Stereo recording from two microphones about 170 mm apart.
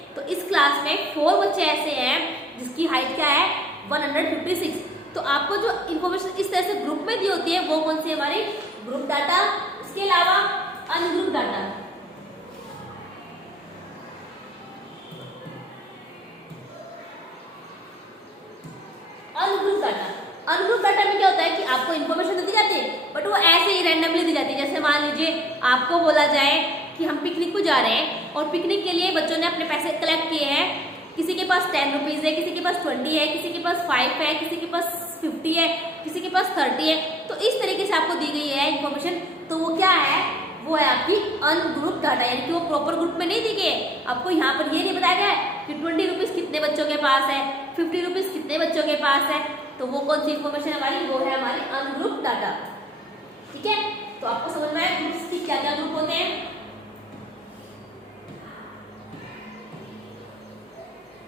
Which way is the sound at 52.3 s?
20° right (ahead or behind).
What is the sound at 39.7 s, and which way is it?
A woman's voice, 15° right (ahead or behind).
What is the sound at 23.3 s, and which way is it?
A woman's voice, 10° left (ahead or behind).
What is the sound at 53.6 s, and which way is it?
A woman's voice, 15° right (ahead or behind).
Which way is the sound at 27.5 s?
Centre (ahead or behind).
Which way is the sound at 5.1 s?
5° left (ahead or behind).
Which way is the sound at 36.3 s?
Centre (ahead or behind).